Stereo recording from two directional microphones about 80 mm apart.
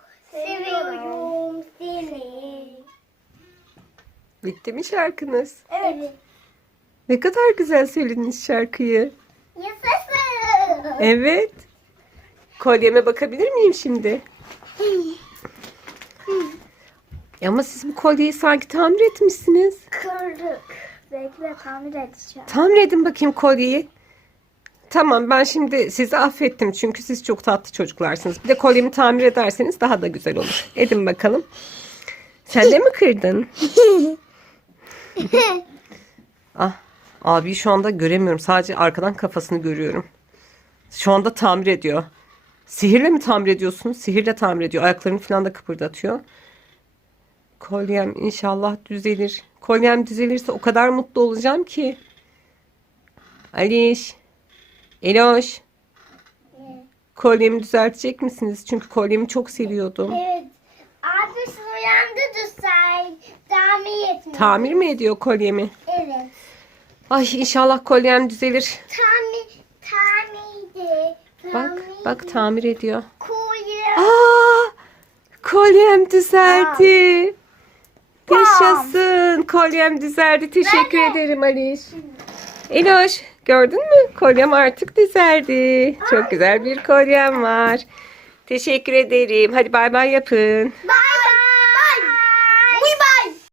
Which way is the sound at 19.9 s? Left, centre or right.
Centre.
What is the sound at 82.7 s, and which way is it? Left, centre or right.
Speech, centre.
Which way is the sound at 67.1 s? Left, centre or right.
Right.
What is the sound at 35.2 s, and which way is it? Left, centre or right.
A child's voice, left.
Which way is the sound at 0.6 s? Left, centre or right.
Centre.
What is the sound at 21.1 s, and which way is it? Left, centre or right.
Speech, centre.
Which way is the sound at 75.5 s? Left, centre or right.
Right.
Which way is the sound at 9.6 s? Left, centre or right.
Left.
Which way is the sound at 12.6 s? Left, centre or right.
Right.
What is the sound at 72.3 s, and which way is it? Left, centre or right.
Speech, right.